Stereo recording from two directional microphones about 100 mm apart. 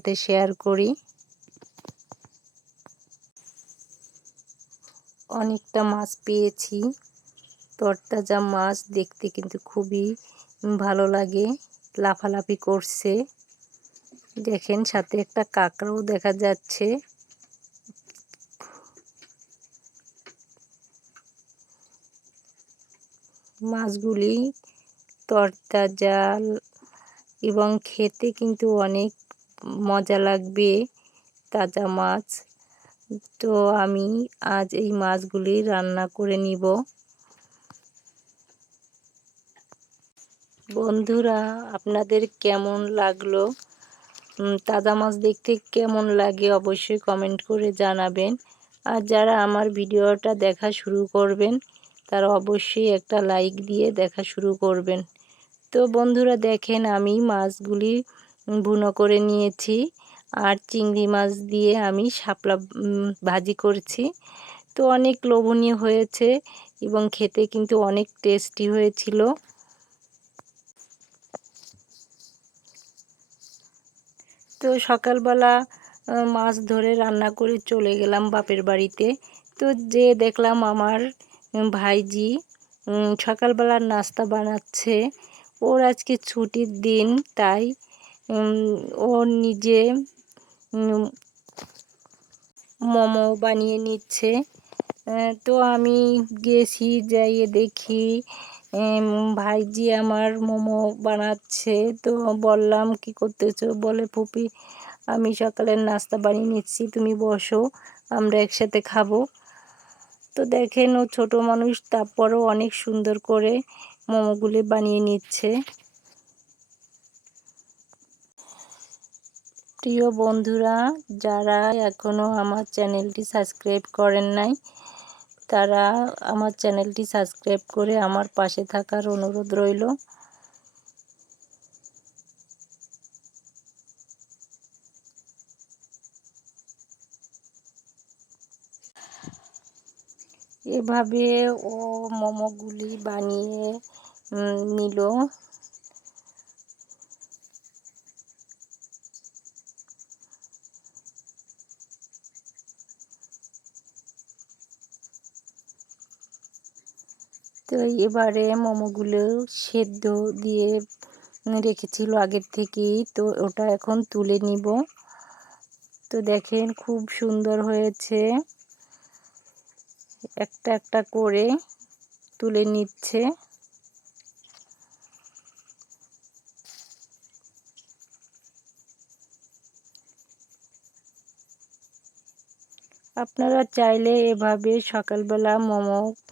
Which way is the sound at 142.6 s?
35° right (ahead or behind).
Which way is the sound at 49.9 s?
5° right (ahead or behind).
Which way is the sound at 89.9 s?
20° right (ahead or behind).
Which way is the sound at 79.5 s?
35° right (ahead or behind).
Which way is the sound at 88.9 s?
25° right (ahead or behind).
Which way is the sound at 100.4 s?
5° right (ahead or behind).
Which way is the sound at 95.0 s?
20° right (ahead or behind).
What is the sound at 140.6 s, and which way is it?
Speech, 30° right (ahead or behind).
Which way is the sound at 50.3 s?
15° right (ahead or behind).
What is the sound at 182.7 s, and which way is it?
Speech, 25° right (ahead or behind).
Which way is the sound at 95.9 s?
40° right (ahead or behind).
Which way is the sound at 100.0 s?
10° right (ahead or behind).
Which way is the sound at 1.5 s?
35° right (ahead or behind).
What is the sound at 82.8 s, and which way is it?
Speech, 20° right (ahead or behind).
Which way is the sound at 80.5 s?
20° right (ahead or behind).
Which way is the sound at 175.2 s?
25° right (ahead or behind).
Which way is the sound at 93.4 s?
35° right (ahead or behind).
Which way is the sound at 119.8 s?
35° right (ahead or behind).